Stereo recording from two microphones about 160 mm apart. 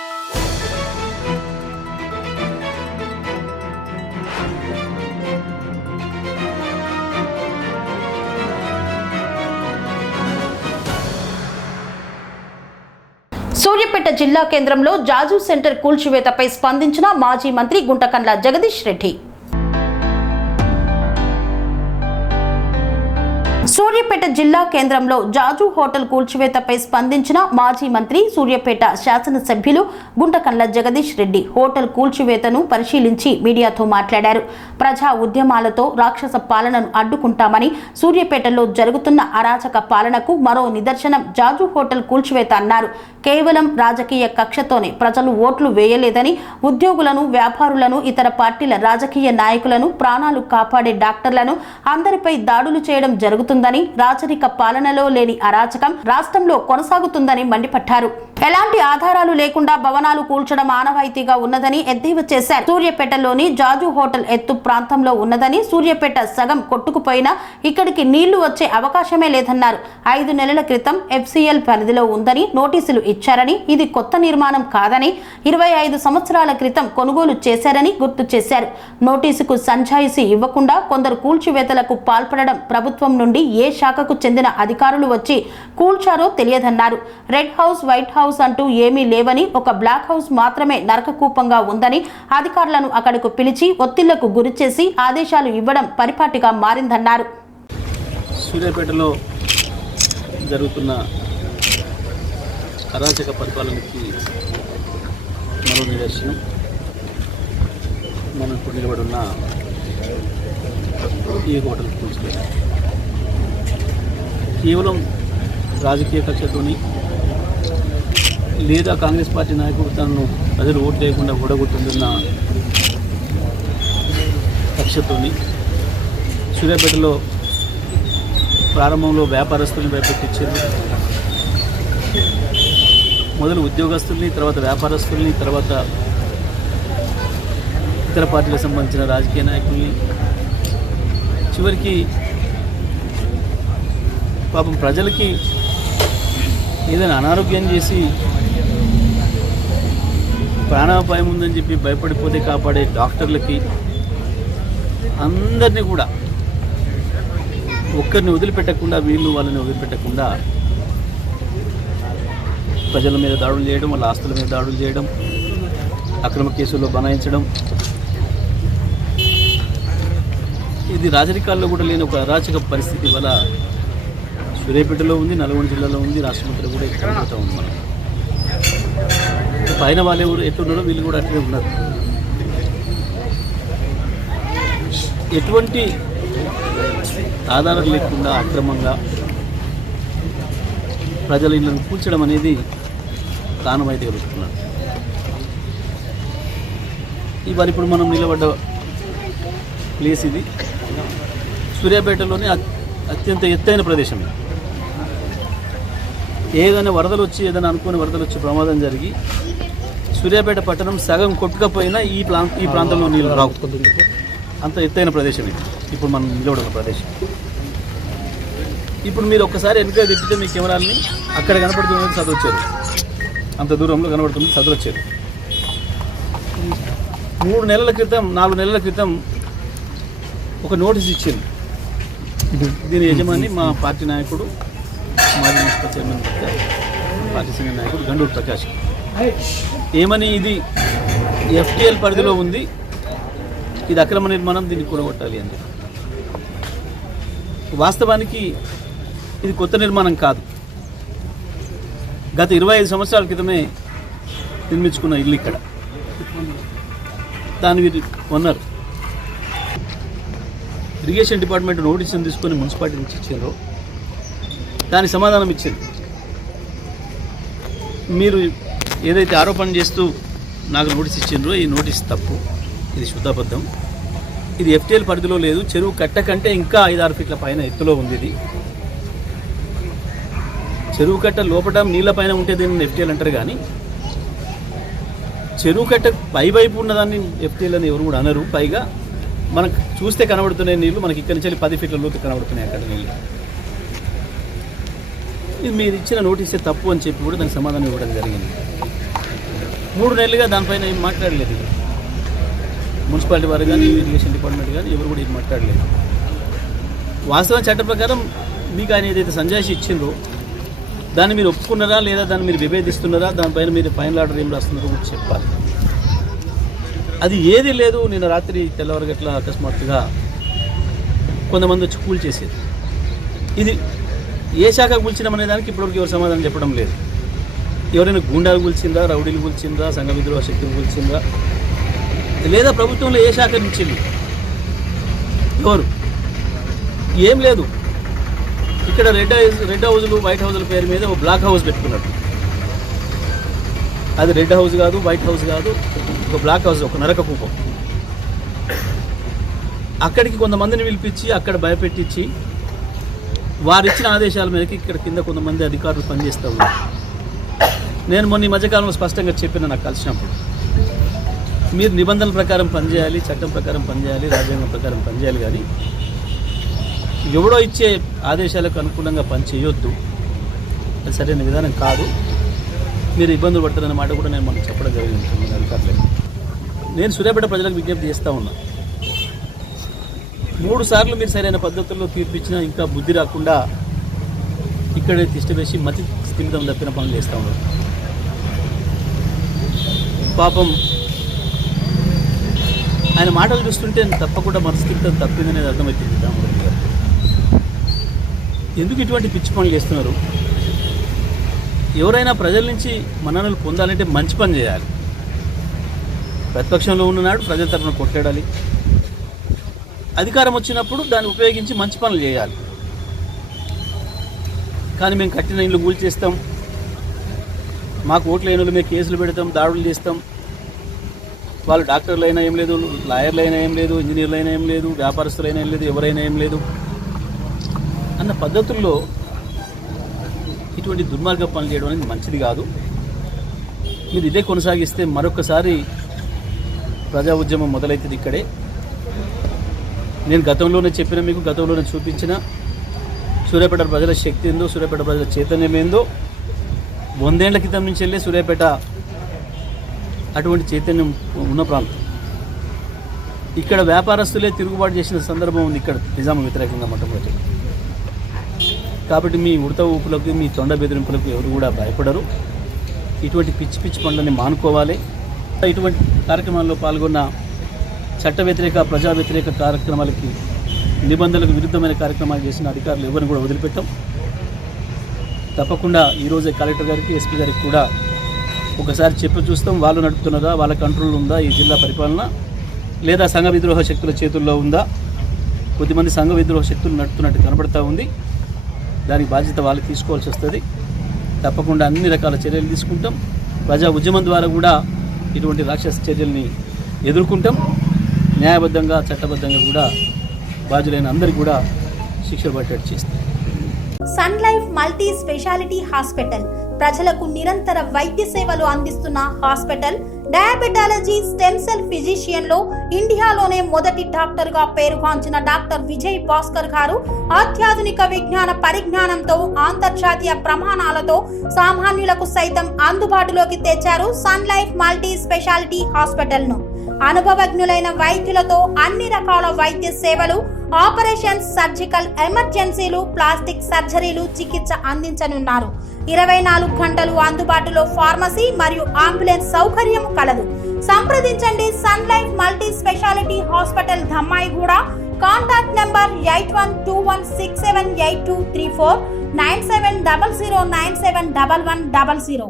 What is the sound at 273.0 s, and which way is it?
Speech, centre (ahead or behind).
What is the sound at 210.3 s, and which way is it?
Speech, 30° right (ahead or behind).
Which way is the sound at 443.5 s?
30° right (ahead or behind).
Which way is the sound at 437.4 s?
30° right (ahead or behind).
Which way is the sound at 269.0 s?
5° right (ahead or behind).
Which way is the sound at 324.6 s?
35° right (ahead or behind).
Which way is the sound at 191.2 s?
30° right (ahead or behind).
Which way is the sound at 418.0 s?
30° right (ahead or behind).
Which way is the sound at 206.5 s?
35° right (ahead or behind).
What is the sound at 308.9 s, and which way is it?
Speech, 30° right (ahead or behind).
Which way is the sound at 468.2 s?
35° right (ahead or behind).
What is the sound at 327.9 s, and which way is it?
Speech, 30° right (ahead or behind).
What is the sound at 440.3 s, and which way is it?
Speech, 30° right (ahead or behind).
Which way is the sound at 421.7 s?
30° right (ahead or behind).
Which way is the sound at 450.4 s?
30° right (ahead or behind).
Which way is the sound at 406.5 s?
30° right (ahead or behind).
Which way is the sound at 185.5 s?
35° right (ahead or behind).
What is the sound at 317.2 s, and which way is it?
Speech, 35° right (ahead or behind).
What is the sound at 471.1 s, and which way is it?
Speech, 35° right (ahead or behind).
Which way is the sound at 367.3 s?
30° right (ahead or behind).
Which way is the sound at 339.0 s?
30° right (ahead or behind).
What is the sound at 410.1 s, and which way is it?
A man's voice, 30° right (ahead or behind).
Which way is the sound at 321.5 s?
35° right (ahead or behind).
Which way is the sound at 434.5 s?
30° right (ahead or behind).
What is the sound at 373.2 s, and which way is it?
Speech, 30° right (ahead or behind).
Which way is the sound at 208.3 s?
20° right (ahead or behind).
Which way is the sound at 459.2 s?
30° right (ahead or behind).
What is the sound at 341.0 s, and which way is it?
Speech, 30° right (ahead or behind).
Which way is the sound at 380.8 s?
30° right (ahead or behind).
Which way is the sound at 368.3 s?
30° right (ahead or behind).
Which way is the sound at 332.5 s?
30° right (ahead or behind).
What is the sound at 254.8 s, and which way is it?
Speech, 30° right (ahead or behind).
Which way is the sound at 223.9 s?
25° right (ahead or behind).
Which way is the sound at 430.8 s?
30° right (ahead or behind).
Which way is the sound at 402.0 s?
30° right (ahead or behind).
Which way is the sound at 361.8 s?
30° right (ahead or behind).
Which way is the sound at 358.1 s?
25° right (ahead or behind).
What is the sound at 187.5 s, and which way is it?
Speech, 30° right (ahead or behind).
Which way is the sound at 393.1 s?
30° right (ahead or behind).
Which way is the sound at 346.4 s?
30° right (ahead or behind).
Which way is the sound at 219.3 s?
30° right (ahead or behind).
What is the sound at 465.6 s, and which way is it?
Speech, 30° right (ahead or behind).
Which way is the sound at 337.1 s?
30° right (ahead or behind).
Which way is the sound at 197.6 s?
30° right (ahead or behind).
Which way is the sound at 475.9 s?
30° right (ahead or behind).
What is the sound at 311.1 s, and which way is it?
Speech, 35° right (ahead or behind).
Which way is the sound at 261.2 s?
30° right (ahead or behind).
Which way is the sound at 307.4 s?
30° right (ahead or behind).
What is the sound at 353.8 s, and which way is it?
A man's voice, 25° right (ahead or behind).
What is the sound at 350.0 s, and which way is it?
A man's voice, 30° right (ahead or behind).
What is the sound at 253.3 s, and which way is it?
Speech, 30° right (ahead or behind).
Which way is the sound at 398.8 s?
30° right (ahead or behind).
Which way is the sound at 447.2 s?
30° right (ahead or behind).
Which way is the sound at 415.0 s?
30° right (ahead or behind).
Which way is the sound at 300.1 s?
30° right (ahead or behind).